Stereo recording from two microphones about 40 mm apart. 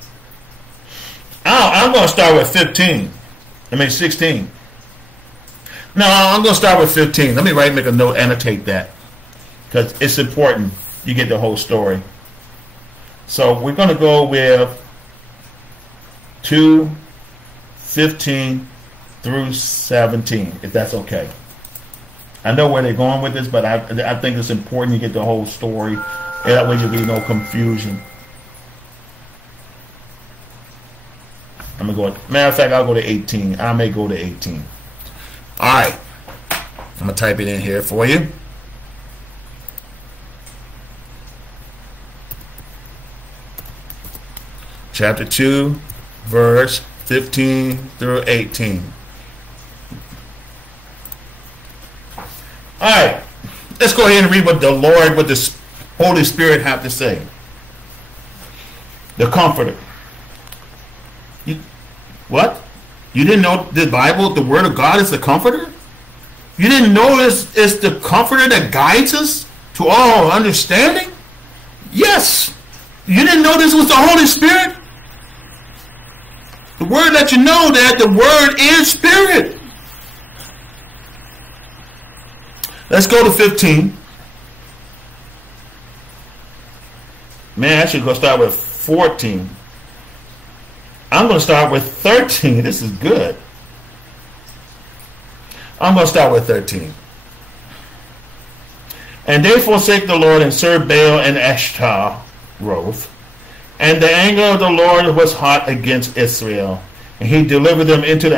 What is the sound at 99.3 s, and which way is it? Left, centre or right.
A man's voice, centre.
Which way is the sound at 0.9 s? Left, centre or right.
Centre.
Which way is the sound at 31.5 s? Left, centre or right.
Right.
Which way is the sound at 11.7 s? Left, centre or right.
Centre.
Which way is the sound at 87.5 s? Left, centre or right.
Centre.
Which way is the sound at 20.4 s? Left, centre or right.
Right.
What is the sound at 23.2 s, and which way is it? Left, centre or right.
A man's voice, right.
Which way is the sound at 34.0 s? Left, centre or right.
Centre.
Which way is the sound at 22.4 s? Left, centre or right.
Right.